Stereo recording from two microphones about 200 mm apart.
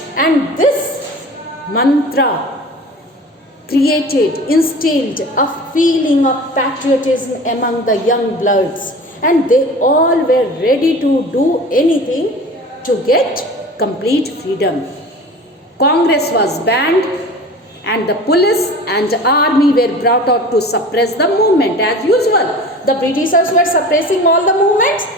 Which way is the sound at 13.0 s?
45° left (ahead or behind).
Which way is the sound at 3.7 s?
50° left (ahead or behind).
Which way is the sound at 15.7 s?
55° left (ahead or behind).